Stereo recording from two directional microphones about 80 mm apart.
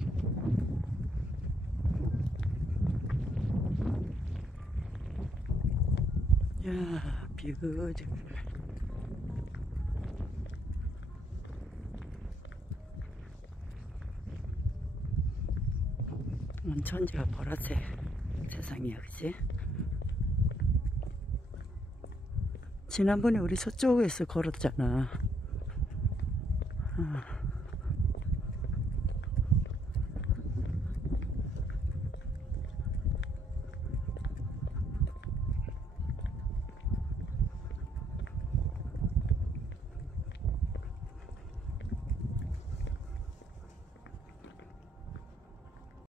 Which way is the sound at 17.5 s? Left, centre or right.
Centre.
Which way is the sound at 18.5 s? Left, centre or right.
Centre.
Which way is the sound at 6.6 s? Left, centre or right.
Centre.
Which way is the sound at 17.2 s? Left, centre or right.
Centre.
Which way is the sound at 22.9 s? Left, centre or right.
Centre.